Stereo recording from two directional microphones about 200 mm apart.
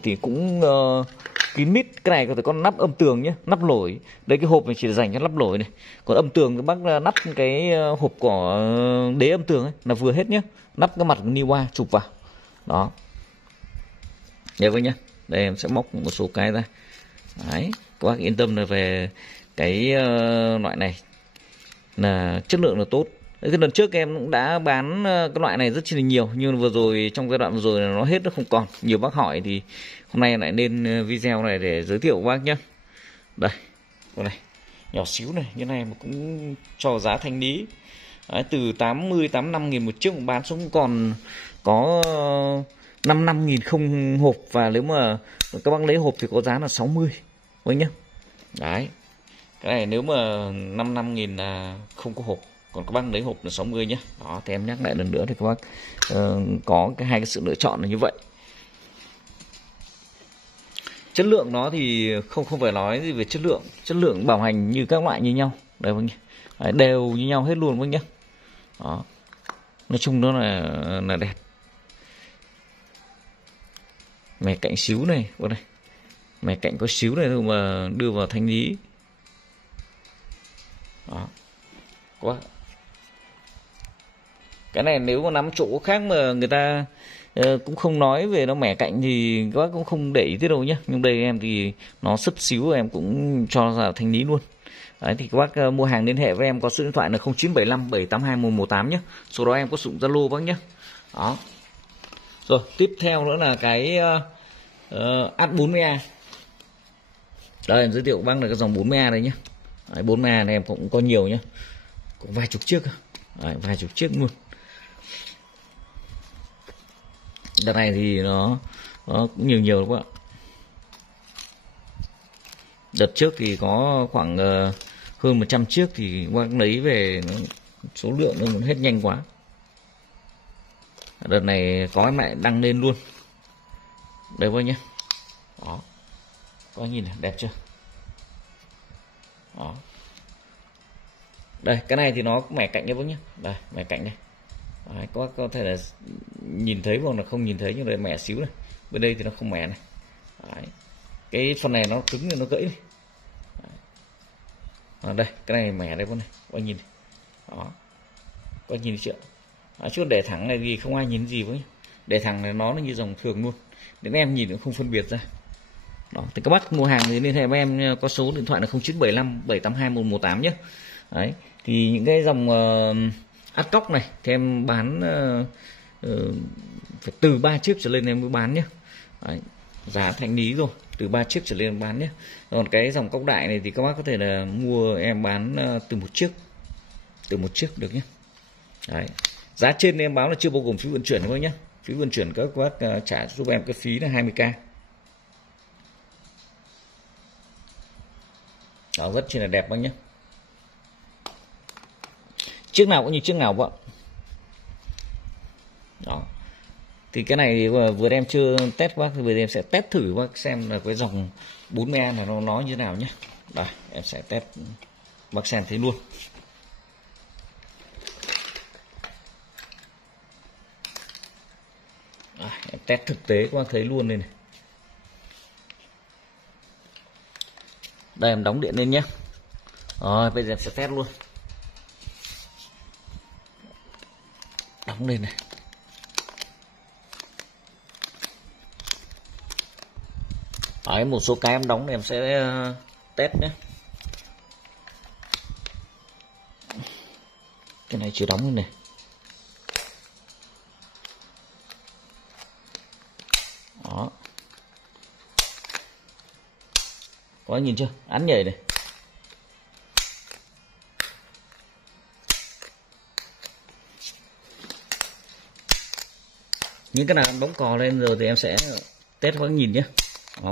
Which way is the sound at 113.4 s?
45° left (ahead or behind).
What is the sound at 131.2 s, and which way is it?
Speech, 45° left (ahead or behind).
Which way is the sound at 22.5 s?
Centre (ahead or behind).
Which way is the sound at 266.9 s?
50° right (ahead or behind).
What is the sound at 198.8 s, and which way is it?
Speech, 35° left (ahead or behind).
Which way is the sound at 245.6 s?
45° right (ahead or behind).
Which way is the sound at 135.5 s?
35° left (ahead or behind).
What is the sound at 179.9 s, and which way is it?
A man's voice, 35° left (ahead or behind).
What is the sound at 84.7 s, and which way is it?
A man's voice, 5° left (ahead or behind).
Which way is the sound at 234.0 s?
10° left (ahead or behind).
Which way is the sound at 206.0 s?
40° left (ahead or behind).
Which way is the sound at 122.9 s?
45° left (ahead or behind).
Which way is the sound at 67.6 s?
Centre (ahead or behind).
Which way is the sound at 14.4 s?
Centre (ahead or behind).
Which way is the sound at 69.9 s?
Centre (ahead or behind).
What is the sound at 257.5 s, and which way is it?
Speech, 35° right (ahead or behind).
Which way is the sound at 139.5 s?
40° left (ahead or behind).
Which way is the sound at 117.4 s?
45° left (ahead or behind).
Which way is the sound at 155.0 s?
40° left (ahead or behind).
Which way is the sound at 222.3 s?
45° left (ahead or behind).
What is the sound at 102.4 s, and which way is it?
A man's voice, 25° left (ahead or behind).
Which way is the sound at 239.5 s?
10° right (ahead or behind).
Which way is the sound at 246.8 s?
20° right (ahead or behind).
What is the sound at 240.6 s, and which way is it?
Speech, 20° right (ahead or behind).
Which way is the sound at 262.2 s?
10° right (ahead or behind).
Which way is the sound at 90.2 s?
5° left (ahead or behind).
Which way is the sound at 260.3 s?
10° right (ahead or behind).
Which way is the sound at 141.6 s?
40° left (ahead or behind).